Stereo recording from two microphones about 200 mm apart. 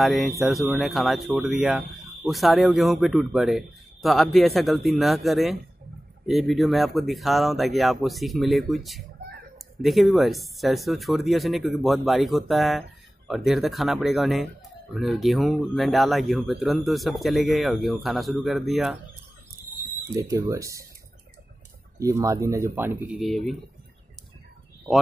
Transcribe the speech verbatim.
सारे इंचर्स उन्होंने खाना छोड़ दिया, वो सारे गेहूं पे टूट पड़े। तो आप भी ऐसा गलती न करें। ये वीडियो मैं आपको दिखा रहा हूँ ताकि आपको सीख मिले कुछ। देखिए व्यूअर्स, सरसों छोड़ दिया उसने क्योंकि बहुत बारीक होता है और देर तक खाना पड़ेगा उन्हें। उन्हें गेहूँ में डाला, गेहूँ पे तुरंत तो सब चले गए और गेहूँ खाना शुरू कर दिया। देखिए व्यूअर्स, ये मादी ने जो पानी पी के गई अभी।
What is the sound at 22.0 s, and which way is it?
Speech, 15° right (ahead or behind).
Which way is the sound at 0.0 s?
Centre (ahead or behind).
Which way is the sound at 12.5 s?
Centre (ahead or behind).